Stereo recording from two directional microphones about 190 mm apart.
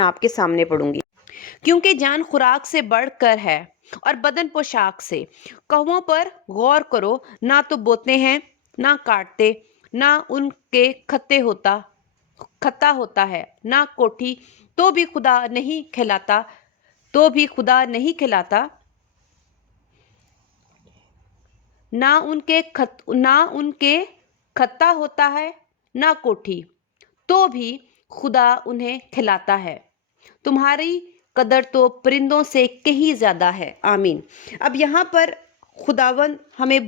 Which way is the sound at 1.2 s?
45° left (ahead or behind).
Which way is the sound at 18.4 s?
50° left (ahead or behind).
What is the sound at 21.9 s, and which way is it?
A woman's voice, 55° left (ahead or behind).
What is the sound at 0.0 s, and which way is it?
A woman's voice, 20° left (ahead or behind).